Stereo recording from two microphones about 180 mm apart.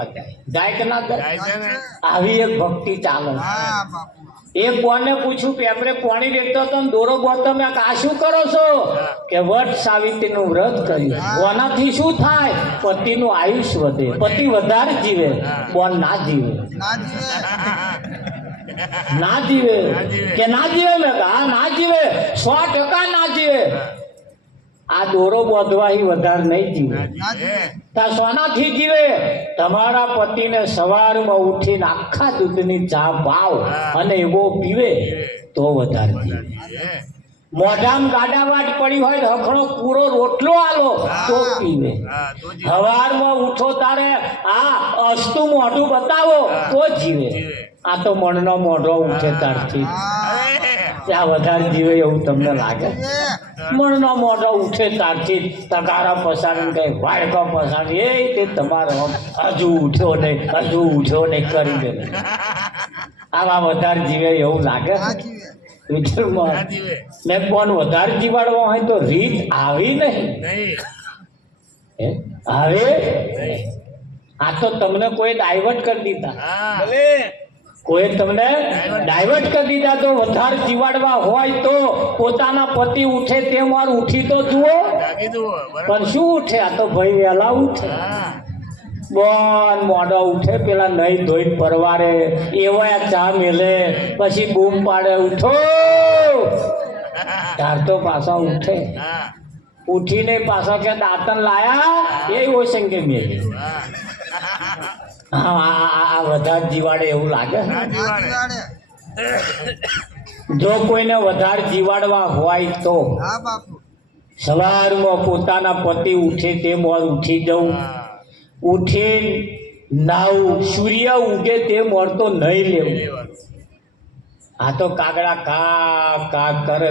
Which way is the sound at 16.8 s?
Centre (ahead or behind).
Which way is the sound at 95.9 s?
20° left (ahead or behind).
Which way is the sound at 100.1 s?
25° left (ahead or behind).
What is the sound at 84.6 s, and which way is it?
A man's voice, 25° left (ahead or behind).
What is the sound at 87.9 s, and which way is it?
A man's voice, 25° left (ahead or behind).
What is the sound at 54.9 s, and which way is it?
A man's voice, 25° left (ahead or behind).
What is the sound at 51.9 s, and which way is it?
A man's voice, 25° left (ahead or behind).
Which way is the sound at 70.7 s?
10° left (ahead or behind).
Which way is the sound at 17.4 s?
25° left (ahead or behind).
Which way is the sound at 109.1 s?
55° left (ahead or behind).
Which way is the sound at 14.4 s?
25° left (ahead or behind).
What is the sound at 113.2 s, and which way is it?
A man's voice, centre (ahead or behind).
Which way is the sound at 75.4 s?
25° left (ahead or behind).